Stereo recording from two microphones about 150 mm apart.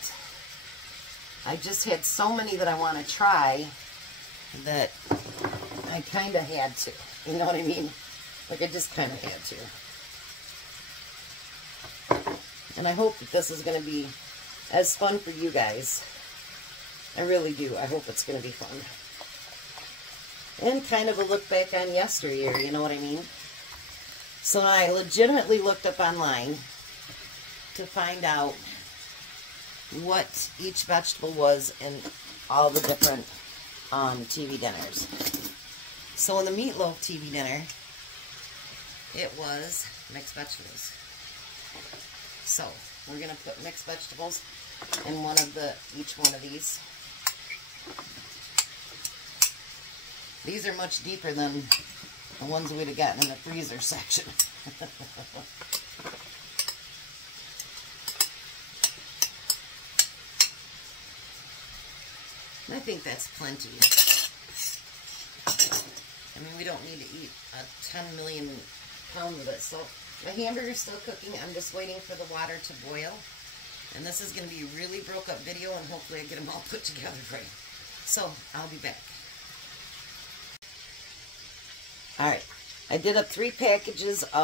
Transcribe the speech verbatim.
I just had so many that I want to try that I kind of had to. You know what I mean? Like, I just kind of had to. And I hope that this is going to be as fun for you guys. I really do. I hope it's going to be fun. And kind of a look back on yesteryear, you know what I mean? So I legitimately looked up online to find out what each vegetable was in all the different um, T V dinners. So in the meatloaf T V dinner, it was mixed vegetables. So we're going to put mixed vegetables in one of the, each one of these. These are much deeper than the ones we'd have gotten in the freezer section. I think that's plenty. I mean, we don't need to eat a ten million pounds of it. So my hamburger's still cooking. I'm just waiting for the water to boil. And this is going to be a really broke up video, and hopefully I get them all put together for you. So I'll be back. Alright, I did up three packages of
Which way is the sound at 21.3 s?
40° left (ahead or behind).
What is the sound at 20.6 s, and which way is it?
Speech, 40° left (ahead or behind).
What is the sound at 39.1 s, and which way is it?
Speech, 70° left (ahead or behind).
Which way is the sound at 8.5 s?
35° left (ahead or behind).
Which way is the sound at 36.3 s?
50° left (ahead or behind).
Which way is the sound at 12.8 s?
45° left (ahead or behind).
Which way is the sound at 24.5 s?
40° left (ahead or behind).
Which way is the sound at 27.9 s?
50° left (ahead or behind).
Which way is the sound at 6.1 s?
35° left (ahead or behind).